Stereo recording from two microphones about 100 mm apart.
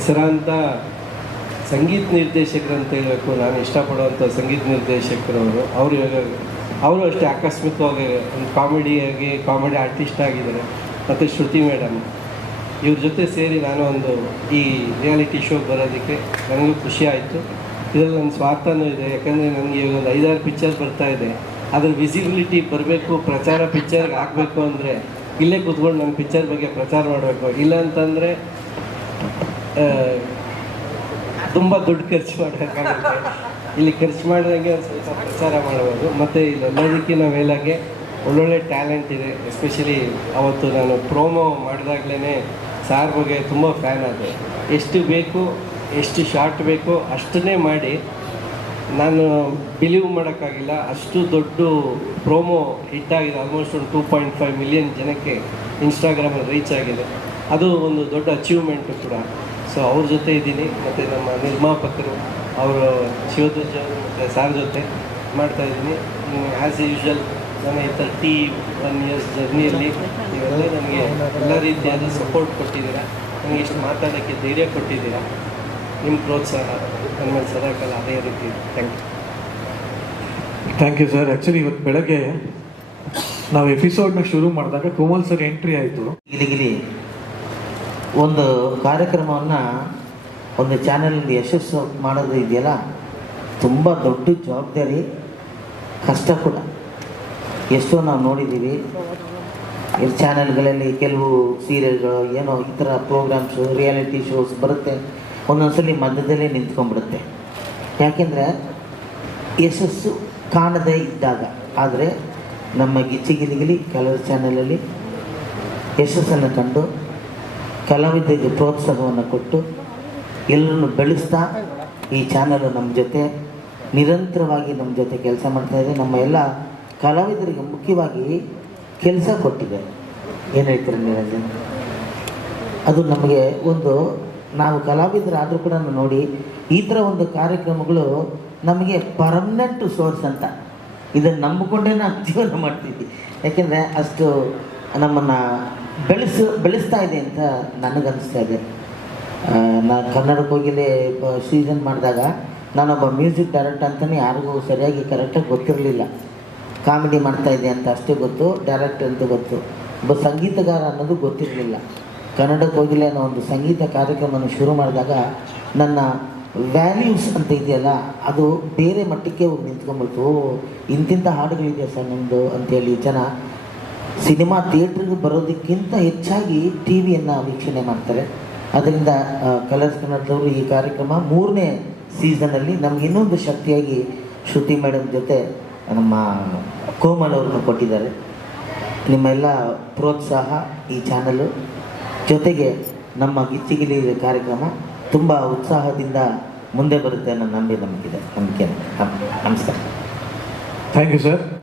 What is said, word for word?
ಹೆಸರಾಂತ ಸಂಗೀತ ನಿರ್ದೇಶಕರು ಅಂತ ಹೇಳಬೇಕು. ನಾನು ಇಷ್ಟಪಡುವಂಥ ಸಂಗೀತ ನಿರ್ದೇಶಕರವರು. ಅವರು ಇವಾಗ ಅವರು ಅಷ್ಟೇ ಆಕಸ್ಮಿಕವಾಗಿ ಒಂದು ಕಾಮಿಡಿಯಾಗಿ ಕಾಮಿಡಿ ಆರ್ಟಿಸ್ಟ್ ಆಗಿದ್ದಾರೆ. ಮತ್ತು ಶ್ರುತಿ ಮೇಡಮ್ ಇವ್ರ ಜೊತೆ ಸೇರಿ ನಾನು ಒಂದು ಈ ರಿಯಾಲಿಟಿ ಶೋಗೆ ಬರೋದಕ್ಕೆ ನನಗೂ ಖುಷಿ ಆಯಿತು. ಇದರಲ್ಲಿ ನನ್ನ ಸ್ವಾರ್ಥನೂ ಇದೆ, ಯಾಕಂದರೆ ನನಗೆ ಇವಾಗ ಒಂದು ಐದಾರು ಪಿಕ್ಚರ್ ಬರ್ತಾಯಿದೆ. ಅದ್ರ ವಿಸಿಬಿಲಿಟಿ ಬರಬೇಕು, ಪ್ರಚಾರ ಪಿಕ್ಚರ್ಗೆ ಹಾಕಬೇಕು ಅಂದರೆ ಇಲ್ಲೇ ಕೂತ್ಕೊಂಡು ನನ್ನ ಪಿಕ್ಚರ್ ಬಗ್ಗೆ ಪ್ರಚಾರ ಮಾಡಬೇಕು. ಇಲ್ಲ ಅಂತಂದರೆ ತುಂಬ ದುಡ್ಡು ಖರ್ಚು ಮಾಡಬೇಕಾಗುತ್ತೆ. ಇಲ್ಲಿ ಖರ್ಚು ಮಾಡಿದಂಗೆ ಒಂದು ಸ್ವಲ್ಪ ಪ್ರಚಾರ ಮಾಡ್ಬೋದು. ಮತ್ತು ಇಲ್ಲೆಲ್ಲದಕ್ಕಿಂತ ಮೇಲಾಗೆ ಒಳ್ಳೊಳ್ಳೆ ಟ್ಯಾಲೆಂಟ್ ಇದೆ. ಎಸ್ಪೆಷಲಿ ಅವತ್ತು ನಾನು ಪ್ರೋಮೋ ಮಾಡಿದಾಗಲೇ ಸಾರ್ ಬಗ್ಗೆ ತುಂಬ ಫ್ಯಾನ್ ಆದೆ. ಎಷ್ಟು ಬೇಕು, ಎಷ್ಟು ಶಾರ್ಟ್ ಬೇಕು ಅಷ್ಟನ್ನೇ ಮಾಡಿ ನಾನು ಬಿಲೀವ್ ಮಾಡೋಕ್ಕಾಗಿಲ್ಲ. ಅಷ್ಟು ದೊಡ್ಡ ಪ್ರೋಮೋ ಹಿಟ್ಟಾಗಿದೆ. ಆಲ್ಮೋಸ್ಟ್ ಒಂದು ಟೂ ಪಾಯಿಂಟ್ ಫೈವ್ ಮಿಲಿಯನ್ ಜನಕ್ಕೆ ಇನ್ಸ್ಟಾಗ್ರಾಮಲ್ಲಿ ರೀಚ್ ಆಗಿದೆ. ಅದು ಒಂದು ದೊಡ್ಡ ಅಚೀವ್ಮೆಂಟು ಕೂಡ. ಸೊ ಅವ್ರ ಜೊತೆ ಇದ್ದೀನಿ. ಮತ್ತು ನಮ್ಮ ನಿರ್ಮಾಪಕರು ಅವರು ಶಿವಧ್ವಜ ಮತ್ತು ಸಾರ್ ಜೊತೆ ಮಾಡ್ತಾಯಿದ್ದೀನಿ. ಆ್ಯಸ್ ಯೂಶ್ವಲ್ ನನ್ನ ಈ ತರ್ಟಿ ಒನ್ ಇಯರ್ಸ್ ಜರ್ನಿಯಲ್ಲಿ ನೀವೆಲ್ಲ ನನಗೆ ಎಲ್ಲ ರೀತಿಯಾದ ಸಪೋರ್ಟ್ ಕೊಟ್ಟಿದ್ದೀರಾ. ನನಗೆ ಇಷ್ಟು ಮಾತಾಡೋಕ್ಕೆ ಧೈರ್ಯ ಕೊಟ್ಟಿದ್ದೀರಾ. ನಿಮ್ಮ ಪ್ರೋತ್ಸಾಹ ನನ್ನ ಮೇಲೆ ಸದಾಕಾಲ ಅದೇ ರೀತಿ. Thank you thank you sir. Actually ಇವತ್ತು ಬೆಳಗ್ಗೆ ನಾವು ಎಪಿಸೋಡ್ನ ಶುರು ಮಾಡಿದಾಗ ಕೋಮಲ್ ಸರ್ ಎಂಟ್ರಿ ಆಯಿತು. ಗಿಲಿಗಿಲಿ ಒಂದು ಕಾರ್ಯಕ್ರಮವನ್ನು ಒಂದು ಚಾನಲಲ್ಲಿ ಯಶಸ್ಸು ಮಾಡೋದು ಇದೆಯಲ್ಲ, ತುಂಬ ದೊಡ್ಡ ಜವಾಬ್ದಾರಿ, ಕಷ್ಟ ಕೂಡ. ಎಷ್ಟೋ ನಾವು ನೋಡಿದ್ದೀವಿ ಈ ಚಾನಲ್ಗಳಲ್ಲಿ ಕೆಲವು ಸೀರಿಯಲ್ಗಳು ಏನೋ ಈ ಥರ ಪ್ರೋಗ್ರಾಮ್ಸು ರಿಯಾಲಿಟಿ ಶೋಸ್ ಬರುತ್ತೆ. ಒಂದೊಂದ್ಸಲಿ ಮಧ್ಯದಲ್ಲೇ ನಿಂತ್ಕೊಂಡ್ಬಿಡುತ್ತೆ. ಯಾಕೆಂದರೆ ಯಶಸ್ಸು ಕಾಣದೇ ಇದ್ದಾಗ. ಆದರೆ ನಮ್ಮ ಗಿಚ್ಚಿಗಿಲಿಗಿಲಿ ಕೆಲವು ಚಾನಲಲ್ಲಿ ಯಶಸ್ಸನ್ನು ಕಂಡು ಕಲಾವಿದರಿಗೆ ಪ್ರೋತ್ಸಾಹವನ್ನು ಕೊಟ್ಟು ಎಲ್ಲರನ್ನು ಬೆಳೆಸ್ತಾ ಈ ಚಾನಲು ನಮ್ಮ ಜೊತೆ ನಿರಂತರವಾಗಿ ನಮ್ಮ ಜೊತೆ ಕೆಲಸ ಮಾಡ್ತಾಯಿದೆ. ನಮ್ಮ ಎಲ್ಲ ಕಲಾವಿದರಿಗೆ ಮುಖ್ಯವಾಗಿ ಕೆಲಸ ಕೊಟ್ಟಿದೆ. ಏನು ಹೇಳ್ತೀರ ನಿರಂಜನ್? ಅದು ನಮಗೆ ಒಂದು, ನಾವು ಕಲಾವಿದರಾದರೂ ಕೂಡ ನೋಡಿ ಈ ಥರ ಒಂದು ಕಾರ್ಯಕ್ರಮಗಳು ನಮಗೆ ಪರ್ಮನೆಂಟ್ ಸೋರ್ಸ್ ಅಂತ. ಇದನ್ನು ನಂಬಿಕೊಂಡೇ ನಾವು ಜೀವನ ಮಾಡ್ತೀವಿ. ಯಾಕೆಂದರೆ ಅಷ್ಟು ನಮ್ಮನ್ನು ಬೆಳೆಸ ಬೆಳೆಸ್ತಾ ಇದೆ ಅಂತ ನನಗನ್ನಿಸ್ತಾ ಇದೆ. ನಾನು ಕನ್ನಡಕ್ಕೆ ಹೋಗಿಲೇ ಸೀಸನ್ ಮಾಡಿದಾಗ ನಾನೊಬ್ಬ ಮ್ಯೂಸಿಕ್ ಡೈರೆಕ್ಟರ್ ಅಂತಲೇ ಯಾರಿಗೂ ಸರಿಯಾಗಿ ಕರೆಕ್ಟಾಗಿ ಗೊತ್ತಿರಲಿಲ್ಲ. ಕಾಮಿಡಿ ಮಾಡ್ತಾಯಿದ್ದೆ ಅಂತ ಅಷ್ಟೇ ಗೊತ್ತು, ಡೈರೆಕ್ಟರ್ ಅಂತ ಗೊತ್ತು, ಒಬ್ಬ ಸಂಗೀತಗಾರ ಅನ್ನೋದು ಗೊತ್ತಿರಲಿಲ್ಲ. ಕನ್ನಡಕ್ಕೆ ಹೋಗಿಲೇ ಅನ್ನೋ ಒಂದು ಸಂಗೀತ ಕಾರ್ಯಕ್ರಮವನ್ನು ಶುರು ಮಾಡಿದಾಗ ನನ್ನ ವ್ಯಾಲ್ಯೂಸ್ ಅಂತ ಇದೆಯಲ್ಲ ಅದು ಬೇರೆ ಮಟ್ಟಕ್ಕೆ ಹೋಗಿ ನಿಂತ್ಕೊಂಡ್ಬಿಡ್ತು. ಇಂತಿಂಥ ಹಾಡುಗಳಿದೆ ಸರ್ ನಮ್ಮದು ಅಂತೇಳಿ ಜನ ಸಿನಿಮಾ ಥಿಯೇಟ್ರಿಗೆ ಬರೋದಕ್ಕಿಂತ ಹೆಚ್ಚಾಗಿ ಟಿ ವಿಯನ್ನು ವೀಕ್ಷಣೆ ಮಾಡ್ತಾರೆ. ಅದರಿಂದ ಕಲರ್ಸ್ ಕನ್ನಡದವರು ಈ ಕಾರ್ಯಕ್ರಮ ಮೂರನೇ ಸೀಸನಲ್ಲಿ ನಮ್ಗೆ ಇನ್ನೊಂದು ಶಕ್ತಿಯಾಗಿ ಶ್ರುತಿ ಮೇಡಮ್ ಜೊತೆ ನಮ್ಮ ಕೋಮಲ್ ಅವ್ರನ್ನ ಕೊಟ್ಟಿದ್ದಾರೆ. ನಿಮ್ಮೆಲ್ಲ ಪ್ರೋತ್ಸಾಹ ಈ ಚಾನಲು ಜೊತೆಗೆ ನಮ್ಮ ಗಿಚ್ಚಿಗಿಲಿ ಕಾರ್ಯಕ್ರಮ ತುಂಬ ಉತ್ಸಾಹದಿಂದ ಮುಂದೆ ಬರುತ್ತೆ ಅನ್ನೋ ನಂಬಿ ನಮಗಿದೆ ನಂಬಿಕೆ. ನಮಸ್ಕಾರ. Thank you sir.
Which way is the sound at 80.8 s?
30° right (ahead or behind).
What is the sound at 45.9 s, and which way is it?
Speech, 30° right (ahead or behind).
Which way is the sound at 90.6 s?
35° right (ahead or behind).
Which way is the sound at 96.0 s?
40° right (ahead or behind).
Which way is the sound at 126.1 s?
40° right (ahead or behind).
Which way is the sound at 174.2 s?
40° right (ahead or behind).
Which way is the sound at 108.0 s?
40° right (ahead or behind).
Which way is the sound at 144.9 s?
40° right (ahead or behind).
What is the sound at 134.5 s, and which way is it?
Speech, 40° right (ahead or behind).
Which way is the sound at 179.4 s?
40° right (ahead or behind).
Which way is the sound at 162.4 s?
40° right (ahead or behind).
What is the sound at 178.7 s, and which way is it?
A man's voice, 40° right (ahead or behind).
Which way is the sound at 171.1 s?
40° right (ahead or behind).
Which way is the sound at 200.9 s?
40° right (ahead or behind).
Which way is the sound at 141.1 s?
35° right (ahead or behind).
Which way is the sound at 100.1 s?
40° right (ahead or behind).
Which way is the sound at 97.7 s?
35° right (ahead or behind).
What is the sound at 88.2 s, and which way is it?
A man's voice, 35° right (ahead or behind).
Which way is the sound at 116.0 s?
35° right (ahead or behind).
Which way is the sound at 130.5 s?
40° right (ahead or behind).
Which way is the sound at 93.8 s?
35° right (ahead or behind).